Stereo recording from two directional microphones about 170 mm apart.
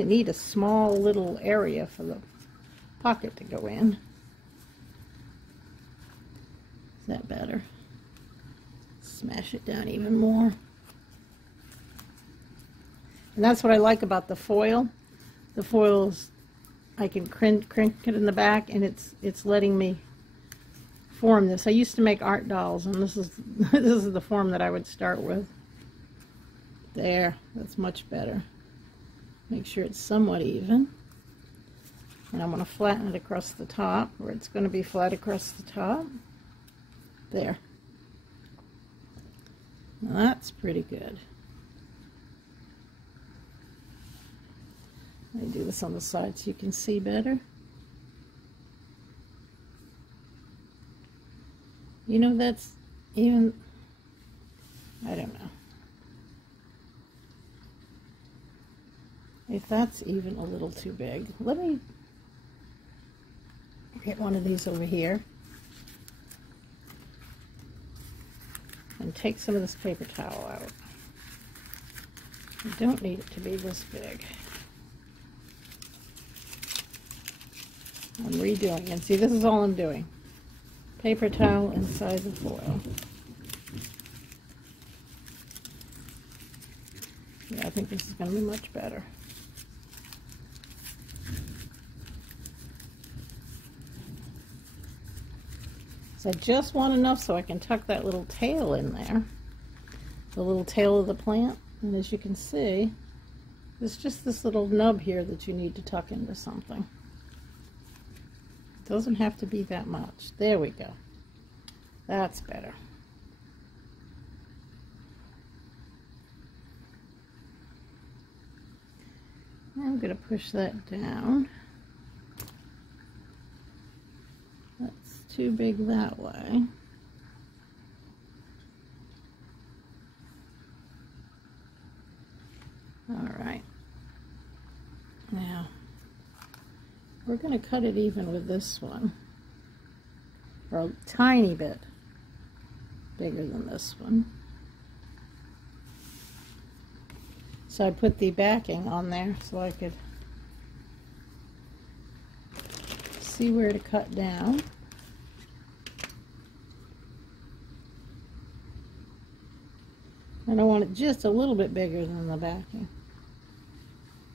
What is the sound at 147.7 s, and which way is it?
Speech, 30° right (ahead or behind).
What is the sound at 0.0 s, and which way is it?
Speech, 5° right (ahead or behind).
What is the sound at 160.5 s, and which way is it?
Speech, 35° right (ahead or behind).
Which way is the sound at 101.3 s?
15° right (ahead or behind).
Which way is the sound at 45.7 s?
10° right (ahead or behind).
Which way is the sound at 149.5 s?
15° left (ahead or behind).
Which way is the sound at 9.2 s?
45° right (ahead or behind).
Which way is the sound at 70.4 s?
5° right (ahead or behind).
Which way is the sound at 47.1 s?
40° right (ahead or behind).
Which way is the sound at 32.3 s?
10° right (ahead or behind).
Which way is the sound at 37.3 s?
35° right (ahead or behind).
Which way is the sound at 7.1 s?
45° right (ahead or behind).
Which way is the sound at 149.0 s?
5° left (ahead or behind).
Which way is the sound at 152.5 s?
40° left (ahead or behind).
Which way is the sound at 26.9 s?
35° right (ahead or behind).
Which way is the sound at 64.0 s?
25° left (ahead or behind).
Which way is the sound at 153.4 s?
25° left (ahead or behind).